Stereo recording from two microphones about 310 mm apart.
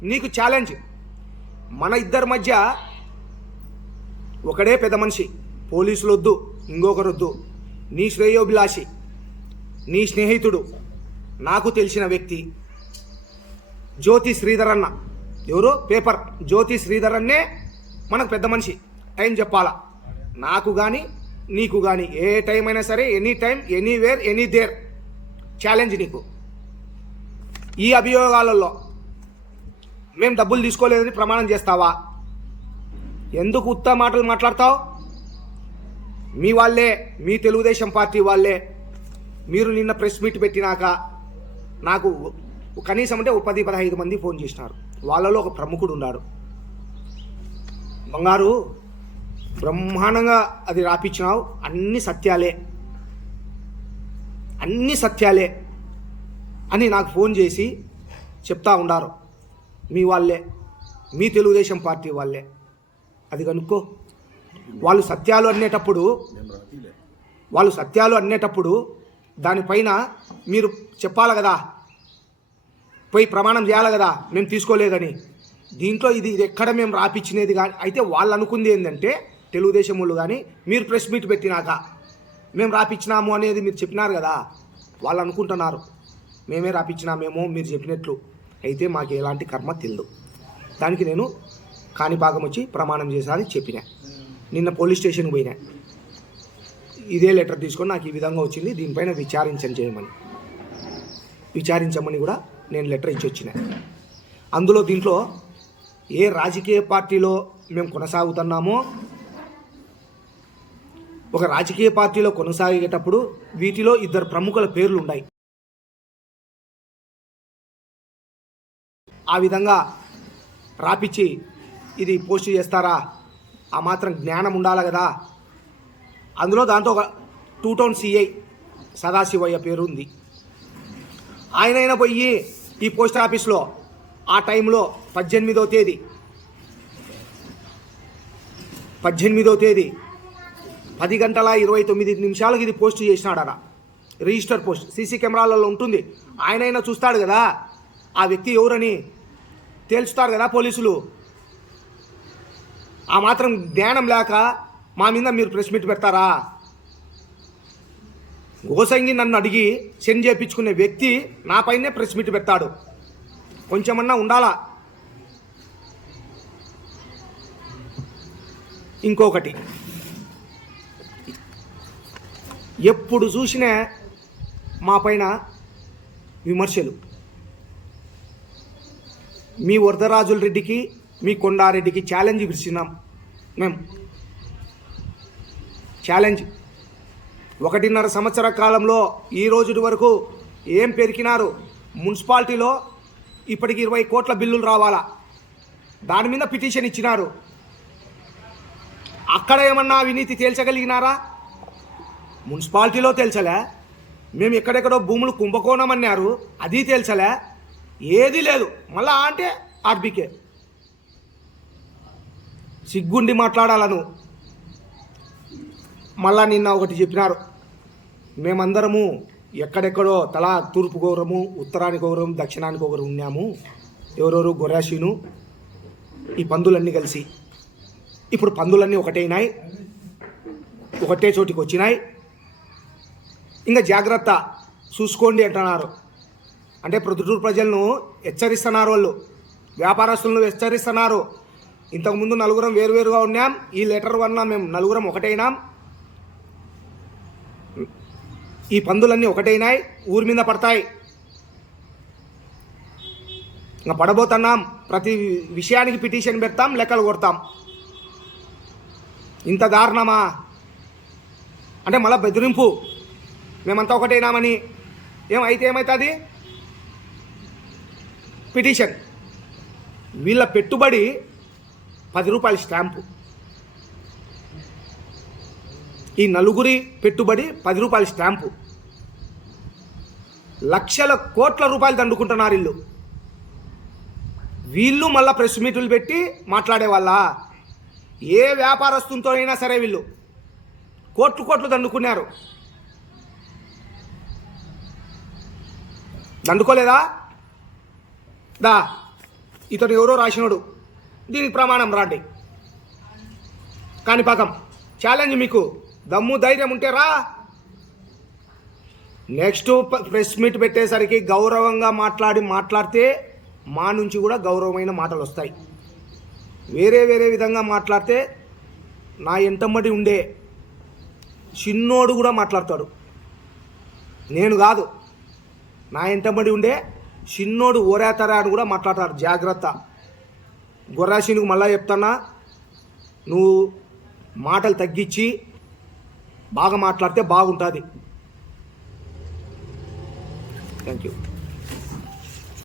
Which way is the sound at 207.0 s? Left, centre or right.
Centre.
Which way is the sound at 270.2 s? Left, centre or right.
Centre.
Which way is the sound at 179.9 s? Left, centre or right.
Centre.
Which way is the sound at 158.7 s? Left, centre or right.
Centre.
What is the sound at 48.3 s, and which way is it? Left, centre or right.
A man's voice, centre.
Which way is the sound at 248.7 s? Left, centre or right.
Centre.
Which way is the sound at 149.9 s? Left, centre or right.
Centre.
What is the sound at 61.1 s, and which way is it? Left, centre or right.
A man's voice, centre.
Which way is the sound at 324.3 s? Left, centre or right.
Centre.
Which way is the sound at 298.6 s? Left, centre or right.
Centre.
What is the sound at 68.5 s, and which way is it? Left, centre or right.
A man's voice, centre.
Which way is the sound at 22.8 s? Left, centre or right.
Centre.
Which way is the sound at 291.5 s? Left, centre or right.
Centre.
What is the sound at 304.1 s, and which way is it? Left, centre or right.
Speech, centre.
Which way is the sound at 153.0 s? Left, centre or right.
Centre.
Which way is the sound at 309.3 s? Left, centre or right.
Centre.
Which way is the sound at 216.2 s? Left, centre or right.
Centre.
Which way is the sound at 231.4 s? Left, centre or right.
Centre.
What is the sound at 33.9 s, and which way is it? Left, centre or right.
A man's voice, centre.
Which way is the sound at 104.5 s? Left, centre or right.
Centre.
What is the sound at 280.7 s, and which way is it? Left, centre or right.
A man's voice, centre.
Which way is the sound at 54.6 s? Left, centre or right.
Centre.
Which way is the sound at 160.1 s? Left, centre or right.
Centre.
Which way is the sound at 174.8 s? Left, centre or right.
Centre.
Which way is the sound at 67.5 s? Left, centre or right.
Centre.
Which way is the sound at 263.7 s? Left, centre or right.
Centre.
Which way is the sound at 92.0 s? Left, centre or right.
Centre.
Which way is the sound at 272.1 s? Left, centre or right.
Centre.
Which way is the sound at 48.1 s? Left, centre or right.
Centre.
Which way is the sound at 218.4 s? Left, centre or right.
Centre.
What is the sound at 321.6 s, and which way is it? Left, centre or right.
A man's voice, centre.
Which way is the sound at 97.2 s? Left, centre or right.
Centre.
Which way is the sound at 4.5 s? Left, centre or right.
Centre.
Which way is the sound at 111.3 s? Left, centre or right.
Centre.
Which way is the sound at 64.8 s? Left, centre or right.
Centre.